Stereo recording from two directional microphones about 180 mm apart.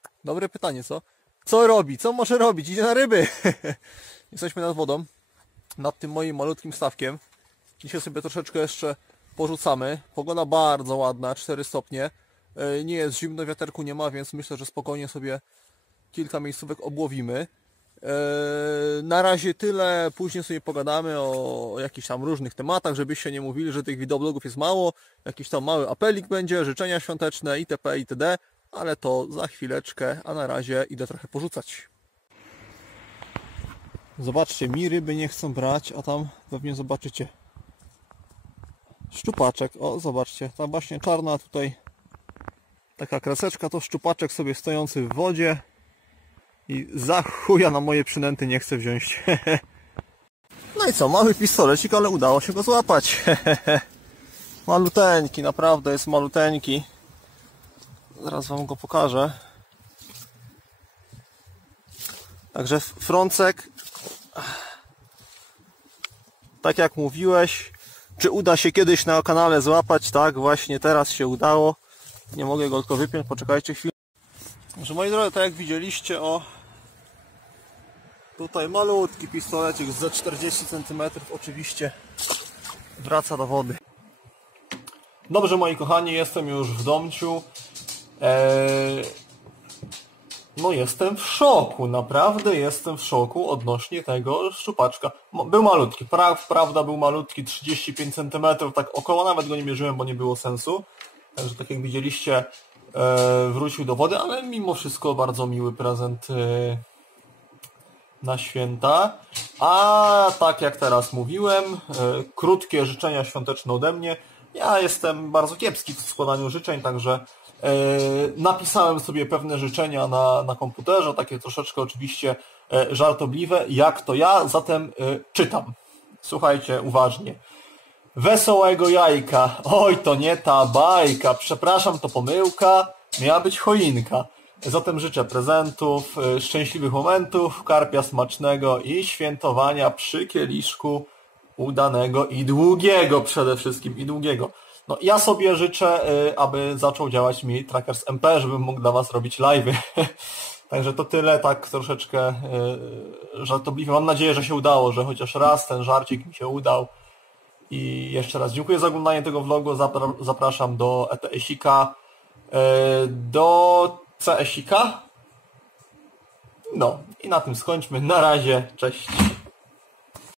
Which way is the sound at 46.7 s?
15° left (ahead or behind).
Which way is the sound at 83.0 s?
Centre (ahead or behind).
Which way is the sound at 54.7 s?
20° left (ahead or behind).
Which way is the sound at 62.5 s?
Centre (ahead or behind).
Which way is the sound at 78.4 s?
15° right (ahead or behind).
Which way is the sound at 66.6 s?
5° left (ahead or behind).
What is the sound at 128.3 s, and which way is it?
A man's voice, 5° right (ahead or behind).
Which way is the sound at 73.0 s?
15° left (ahead or behind).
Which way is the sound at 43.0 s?
15° left (ahead or behind).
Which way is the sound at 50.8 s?
20° left (ahead or behind).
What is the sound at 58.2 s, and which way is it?
Speech, centre (ahead or behind).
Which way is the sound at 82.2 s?
30° left (ahead or behind).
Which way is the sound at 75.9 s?
5° right (ahead or behind).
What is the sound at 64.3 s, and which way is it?
Throat clearing, centre (ahead or behind).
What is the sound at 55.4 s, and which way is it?
Speech, centre (ahead or behind).